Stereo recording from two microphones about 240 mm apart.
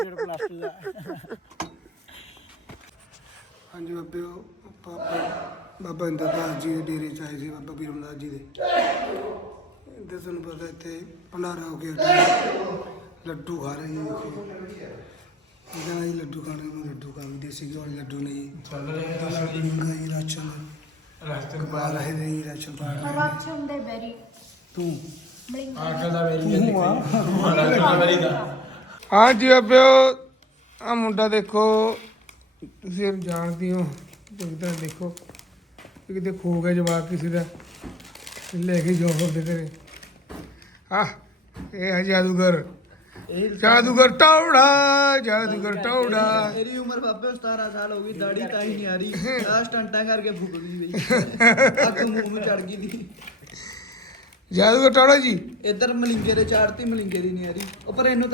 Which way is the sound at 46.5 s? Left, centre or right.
Left.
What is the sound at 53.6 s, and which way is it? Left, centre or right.
Sniff, centre.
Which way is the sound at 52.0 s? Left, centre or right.
Left.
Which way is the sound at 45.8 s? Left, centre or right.
Centre.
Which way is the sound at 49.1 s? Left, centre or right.
Centre.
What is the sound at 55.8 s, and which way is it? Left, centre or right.
Speech, left.